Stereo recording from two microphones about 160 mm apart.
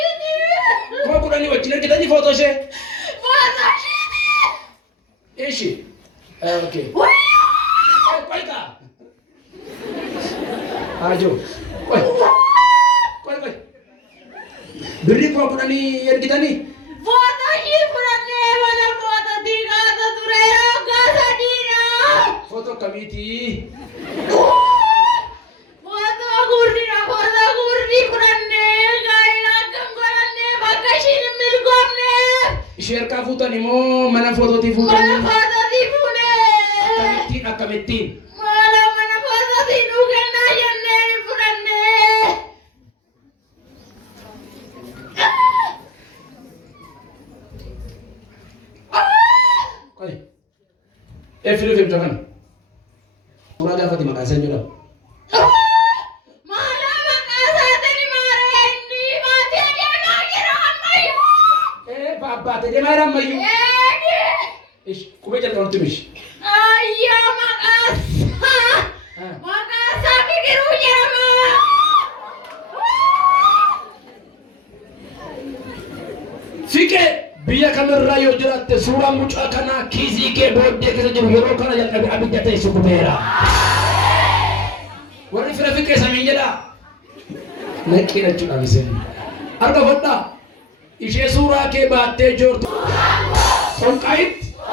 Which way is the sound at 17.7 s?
90° left.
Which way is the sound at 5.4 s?
80° left.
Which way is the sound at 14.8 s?
90° left.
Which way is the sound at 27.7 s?
90° left.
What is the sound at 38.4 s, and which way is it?
Child singing, 75° left (ahead or behind).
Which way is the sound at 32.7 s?
90° left.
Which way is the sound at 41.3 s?
75° left (ahead or behind).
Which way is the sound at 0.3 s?
75° left (ahead or behind).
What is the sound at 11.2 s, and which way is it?
A man's voice, 90° left.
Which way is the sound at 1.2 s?
80° left.